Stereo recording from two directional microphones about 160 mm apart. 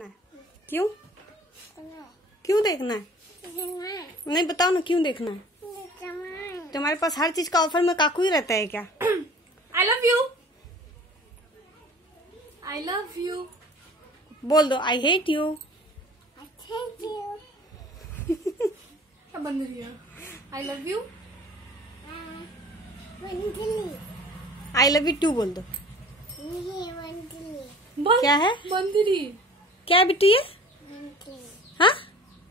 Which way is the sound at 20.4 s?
20° right (ahead or behind).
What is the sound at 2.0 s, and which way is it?
A child's voice, 25° left (ahead or behind).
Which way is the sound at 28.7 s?
30° right (ahead or behind).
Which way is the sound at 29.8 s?
35° left (ahead or behind).